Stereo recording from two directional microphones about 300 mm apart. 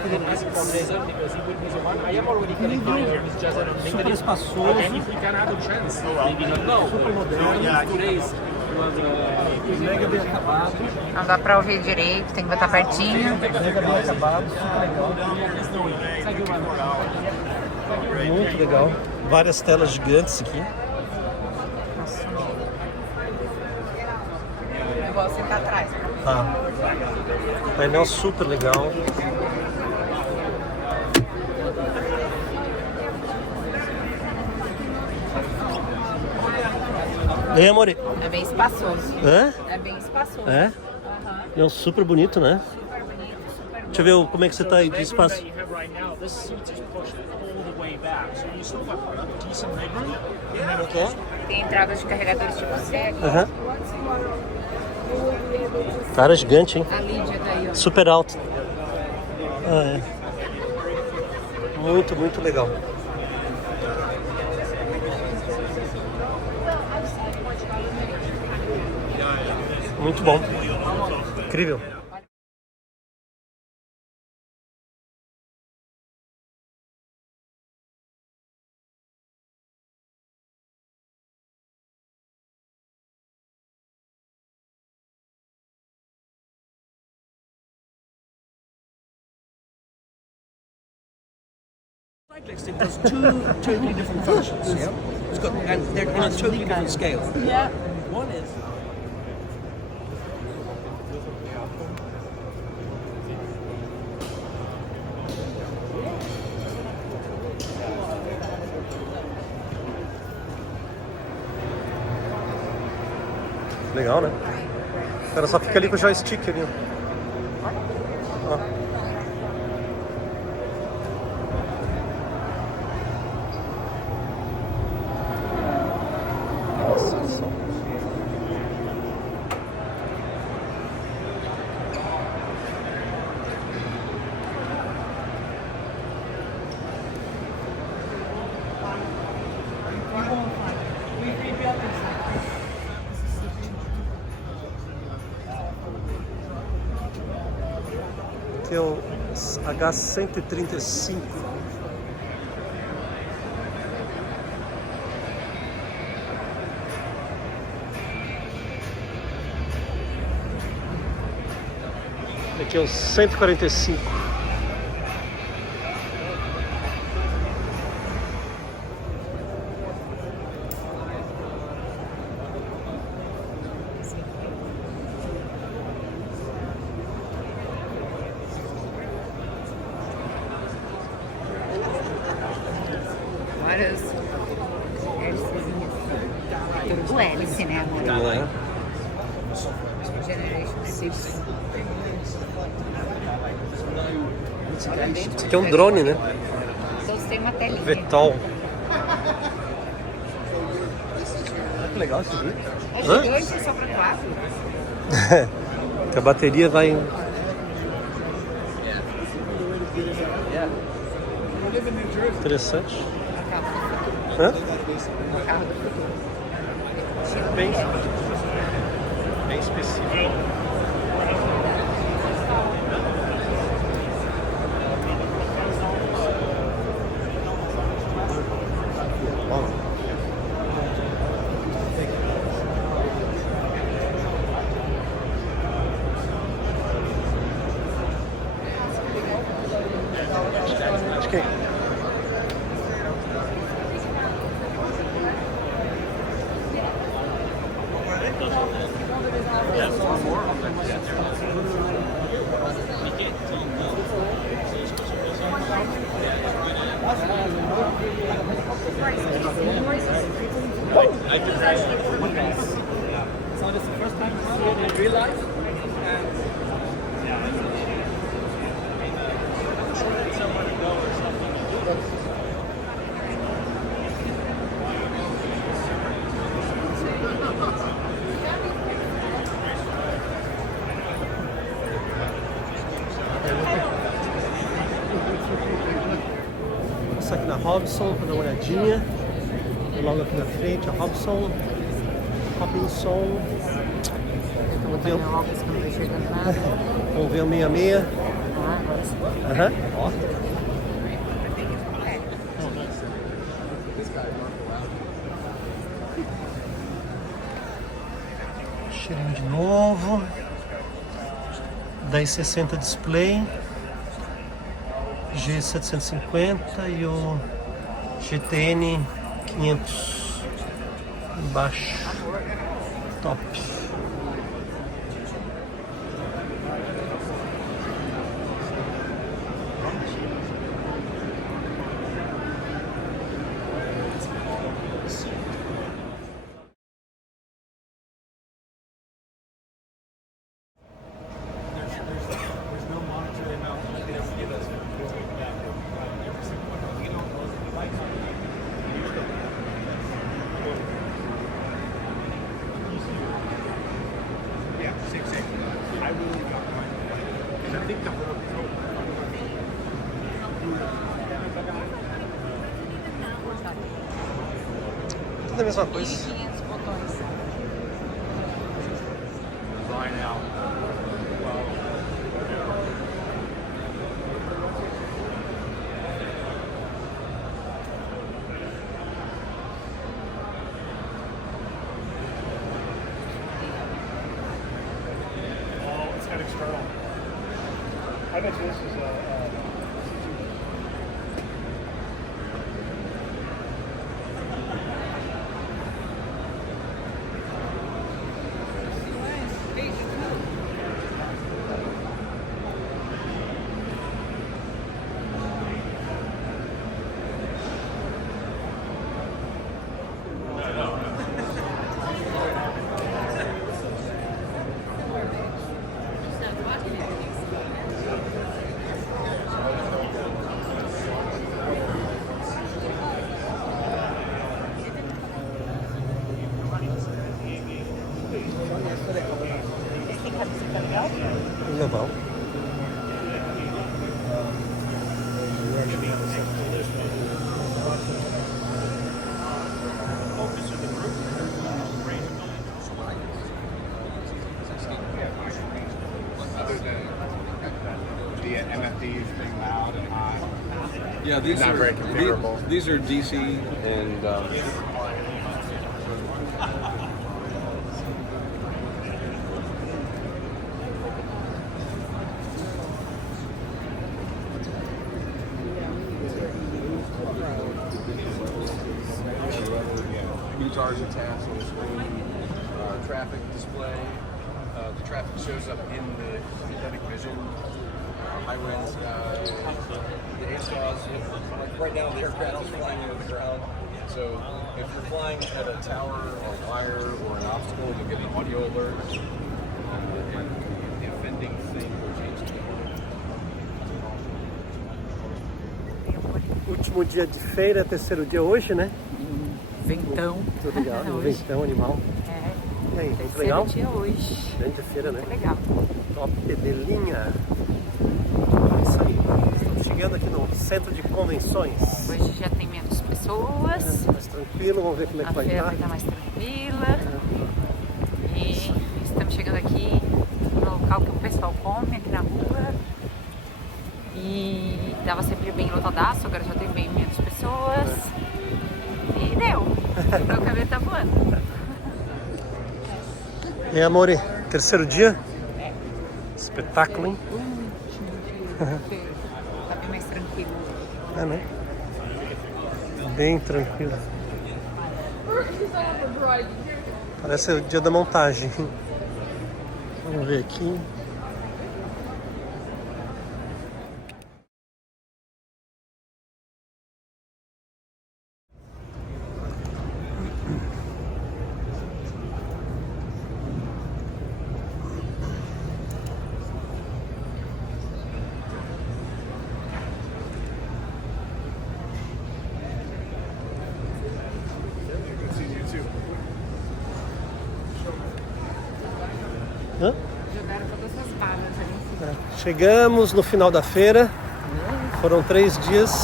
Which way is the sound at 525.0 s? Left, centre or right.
Centre.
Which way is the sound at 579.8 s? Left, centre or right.
Left.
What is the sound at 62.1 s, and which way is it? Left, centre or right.
Speech, centre.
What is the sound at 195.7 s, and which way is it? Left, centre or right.
Speech, centre.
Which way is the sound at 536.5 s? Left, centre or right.
Centre.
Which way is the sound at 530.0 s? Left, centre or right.
Centre.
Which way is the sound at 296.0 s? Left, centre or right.
Centre.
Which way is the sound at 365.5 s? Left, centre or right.
Centre.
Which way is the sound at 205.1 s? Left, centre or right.
Centre.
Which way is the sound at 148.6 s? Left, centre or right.
Centre.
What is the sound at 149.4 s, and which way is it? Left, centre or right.
A man's voice, centre.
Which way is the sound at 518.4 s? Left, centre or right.
Centre.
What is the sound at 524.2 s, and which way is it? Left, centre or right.
Rain, centre.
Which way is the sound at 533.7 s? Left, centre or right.
Centre.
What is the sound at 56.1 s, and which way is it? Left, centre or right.
Speech, centre.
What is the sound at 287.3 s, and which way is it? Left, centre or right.
Speech, centre.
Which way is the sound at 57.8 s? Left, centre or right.
Centre.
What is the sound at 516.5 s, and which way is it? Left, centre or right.
Music, centre.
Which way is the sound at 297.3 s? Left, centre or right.
Centre.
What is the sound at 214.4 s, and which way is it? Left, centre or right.
A man's voice, centre.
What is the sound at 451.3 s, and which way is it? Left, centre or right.
Speech, left.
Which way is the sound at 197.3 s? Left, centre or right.
Left.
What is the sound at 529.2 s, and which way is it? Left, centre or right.
Boat, centre.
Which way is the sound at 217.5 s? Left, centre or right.
Centre.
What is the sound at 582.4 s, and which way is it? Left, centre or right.
Speech, centre.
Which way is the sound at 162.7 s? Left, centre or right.
Centre.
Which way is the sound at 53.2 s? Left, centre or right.
Centre.